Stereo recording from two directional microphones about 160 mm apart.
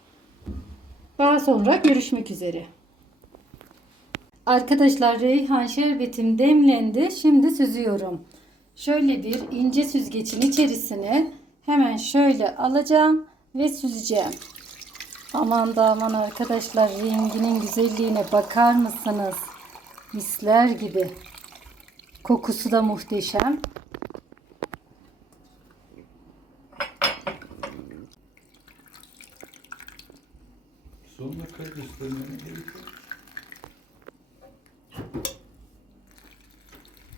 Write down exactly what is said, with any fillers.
Daha sonra görüşmek üzere. Arkadaşlar, reyhan şerbetim demlendi. Şimdi süzüyorum. Şöyle bir ince süzgecin içerisine hemen şöyle alacağım ve süzeceğim. Aman da aman arkadaşlar, renginin güzelliğine bakar mısınız? Misler gibi. Kokusu da muhteşem. Sonuna karıştırmaya gerekiyor.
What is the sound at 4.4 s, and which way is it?
A woman's voice, 35° right (ahead or behind).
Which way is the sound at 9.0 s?
45° right (ahead or behind).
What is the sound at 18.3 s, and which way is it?
A woman's voice, 35° right (ahead or behind).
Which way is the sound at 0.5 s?
Centre (ahead or behind).